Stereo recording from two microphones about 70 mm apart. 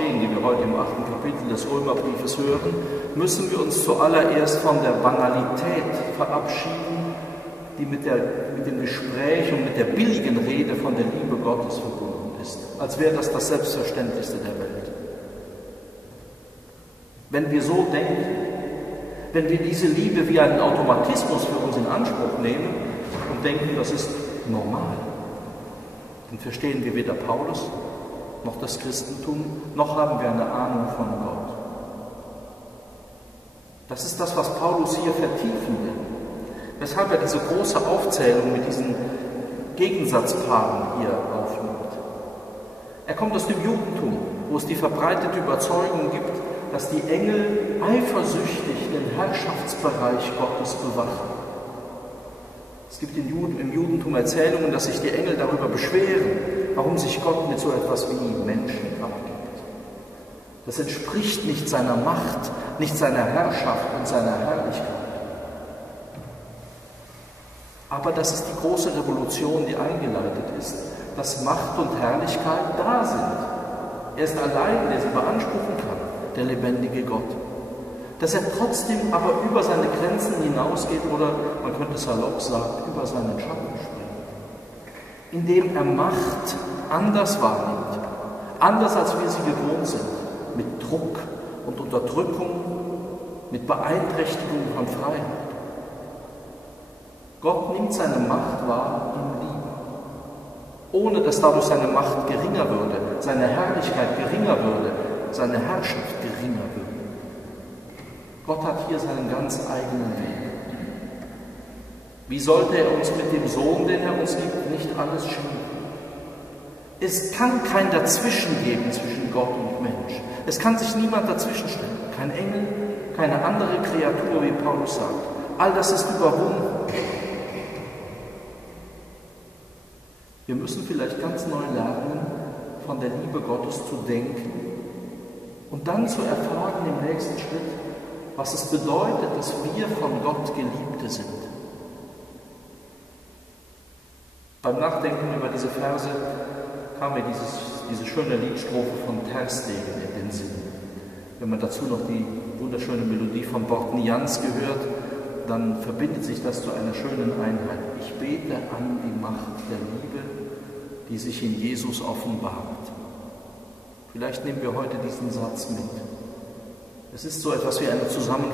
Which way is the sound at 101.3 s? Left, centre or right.
Centre.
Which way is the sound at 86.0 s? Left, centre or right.
Centre.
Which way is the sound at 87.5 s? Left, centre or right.
Centre.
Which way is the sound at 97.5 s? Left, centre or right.
Left.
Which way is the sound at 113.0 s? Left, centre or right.
Centre.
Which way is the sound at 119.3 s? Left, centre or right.
Left.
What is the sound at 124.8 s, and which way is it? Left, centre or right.
A man's voice, centre.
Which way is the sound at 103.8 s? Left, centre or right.
Centre.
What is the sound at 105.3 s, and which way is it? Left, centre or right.
A man's voice, centre.